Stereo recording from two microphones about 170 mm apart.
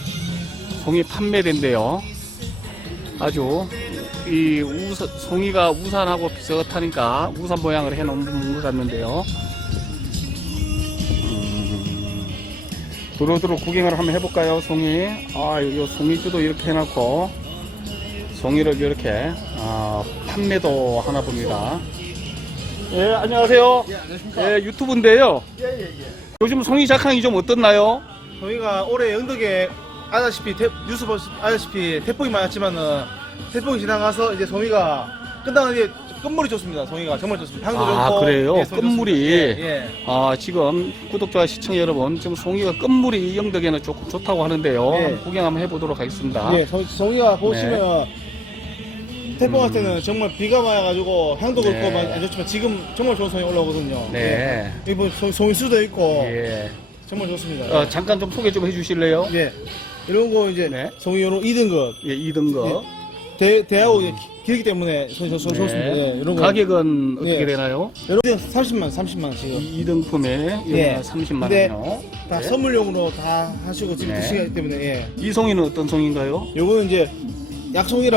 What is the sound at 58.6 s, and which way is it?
Speech, 5° right (ahead or behind).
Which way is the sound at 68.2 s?
45° left (ahead or behind).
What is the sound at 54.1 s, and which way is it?
Speech, 5° right (ahead or behind).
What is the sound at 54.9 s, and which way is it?
A man's voice, 55° left (ahead or behind).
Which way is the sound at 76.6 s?
40° left (ahead or behind).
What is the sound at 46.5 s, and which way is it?
Speech, 35° left (ahead or behind).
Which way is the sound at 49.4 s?
45° left (ahead or behind).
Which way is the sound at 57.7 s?
5° right (ahead or behind).